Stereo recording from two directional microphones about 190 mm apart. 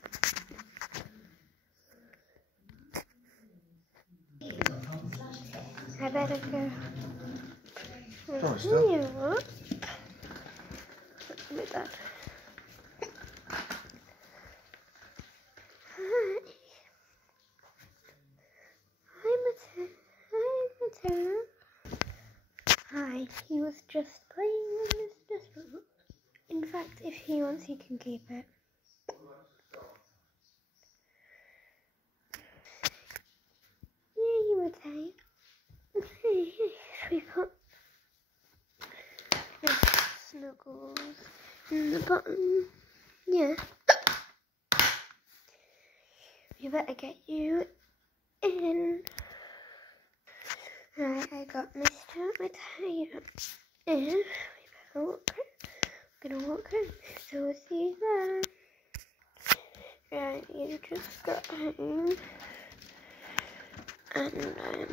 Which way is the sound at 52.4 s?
Centre (ahead or behind).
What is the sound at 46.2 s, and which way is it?
A child's voice, centre (ahead or behind).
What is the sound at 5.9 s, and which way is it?
Speech, 5° right (ahead or behind).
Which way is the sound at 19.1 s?
10° right (ahead or behind).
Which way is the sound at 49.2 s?
20° left (ahead or behind).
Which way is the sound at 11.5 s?
10° right (ahead or behind).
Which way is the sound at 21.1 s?
10° left (ahead or behind).